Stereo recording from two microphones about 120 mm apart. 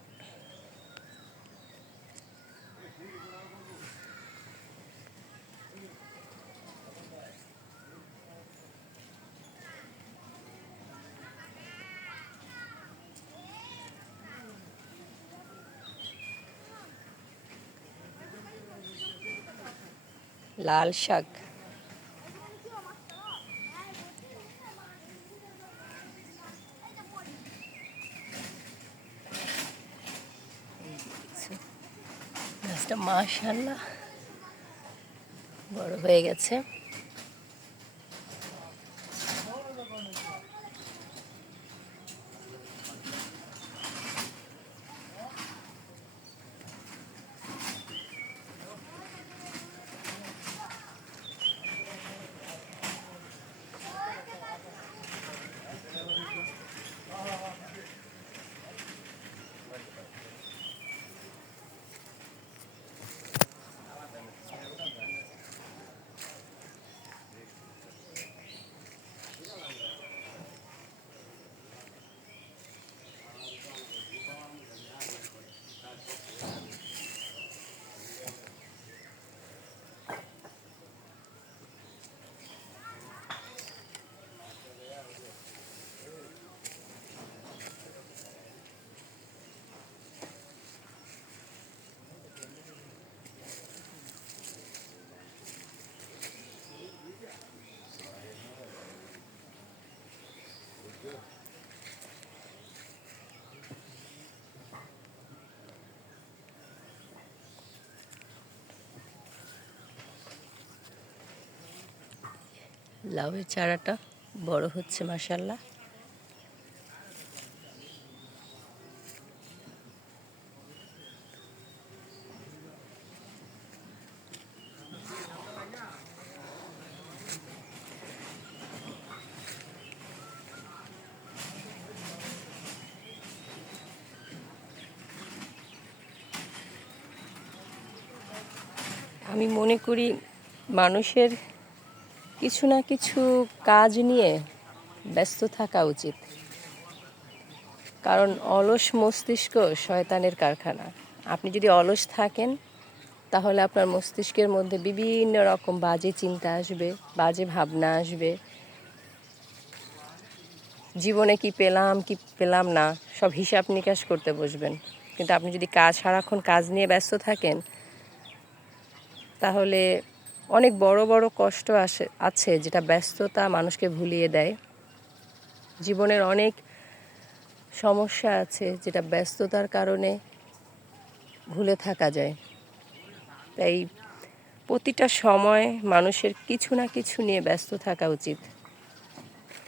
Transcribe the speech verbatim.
লাল শাক গাছটা মাশাআল্লাহ বড় হয়ে গেছে। লাউয়ের চারাটা বড় হচ্ছে মাশাআল্লাহ। আমি মনে করি মানুষের কিছু না কিছু কাজ নিয়ে ব্যস্ত থাকা উচিত, কারণ অলস মস্তিষ্ক শয়তানের কারখানা। আপনি যদি অলস থাকেন তাহলে আপনার মস্তিষ্কের মধ্যে বিভিন্ন রকম বাজে চিন্তা আসবে, বাজে ভাবনা আসবে, জীবনে কি পেলাম কি পেলাম না সব হিসাব নিকাশ করতে বসবেন। কিন্তু আপনি যদি কাজ সারাক্ষণ কাজ নিয়ে ব্যস্ত থাকেন তাহলে অনেক বড় বড় কষ্ট আসে আছে যেটা ব্যস্ততা মানুষকে ভুলিয়ে দেয়। জীবনের অনেক সমস্যা আছে যেটা ব্যস্ততার কারণে ভুলে থাকা যায়। তাই প্রতিটা সময় মানুষের কিছু না কিছু নিয়ে ব্যস্ত থাকা উচিত।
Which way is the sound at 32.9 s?
Centre (ahead or behind).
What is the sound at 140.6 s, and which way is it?
Speech, 25° left (ahead or behind).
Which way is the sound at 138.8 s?
5° left (ahead or behind).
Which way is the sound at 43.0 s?
50° right (ahead or behind).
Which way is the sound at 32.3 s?
Centre (ahead or behind).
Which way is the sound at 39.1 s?
35° right (ahead or behind).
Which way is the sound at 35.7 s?
Centre (ahead or behind).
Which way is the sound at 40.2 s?
40° right (ahead or behind).